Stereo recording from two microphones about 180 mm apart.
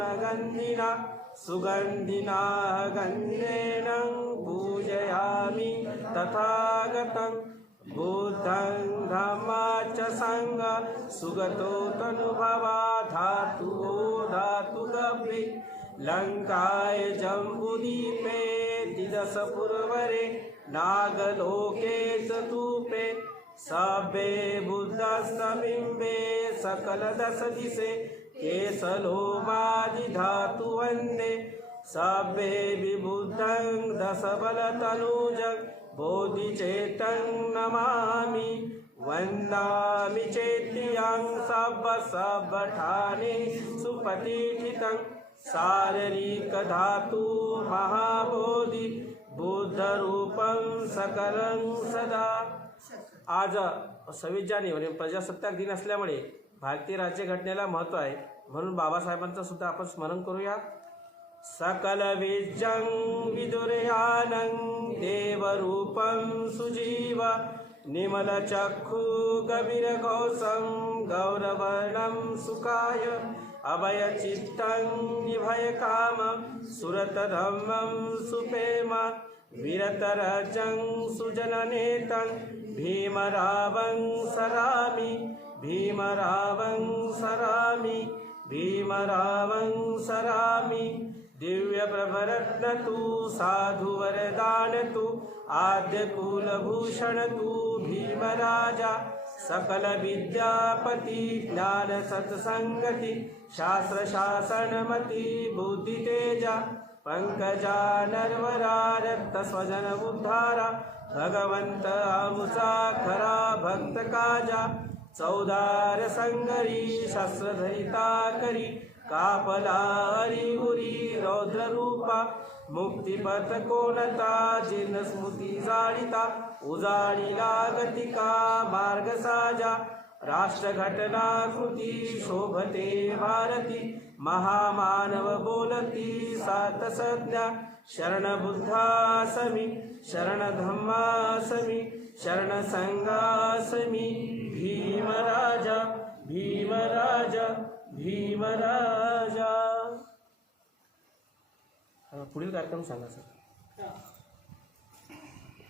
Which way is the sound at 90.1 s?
15° left (ahead or behind).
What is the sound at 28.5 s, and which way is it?
Mantra, 15° left (ahead or behind).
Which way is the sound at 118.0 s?
15° left (ahead or behind).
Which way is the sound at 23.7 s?
15° left (ahead or behind).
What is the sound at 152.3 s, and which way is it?
Mantra, 15° left (ahead or behind).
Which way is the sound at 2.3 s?
15° left (ahead or behind).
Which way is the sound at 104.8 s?
15° left (ahead or behind).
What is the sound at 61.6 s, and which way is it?
Mantra, 15° left (ahead or behind).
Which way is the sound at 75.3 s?
15° left (ahead or behind).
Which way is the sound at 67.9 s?
15° left (ahead or behind).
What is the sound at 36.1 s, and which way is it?
Mantra, 15° left (ahead or behind).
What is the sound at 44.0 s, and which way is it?
Mantra, 15° left (ahead or behind).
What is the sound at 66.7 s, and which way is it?
Mantra, 15° left (ahead or behind).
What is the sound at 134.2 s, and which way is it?
Mantra, 15° left (ahead or behind).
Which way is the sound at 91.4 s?
15° left (ahead or behind).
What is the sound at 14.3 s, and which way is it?
Mantra, 15° left (ahead or behind).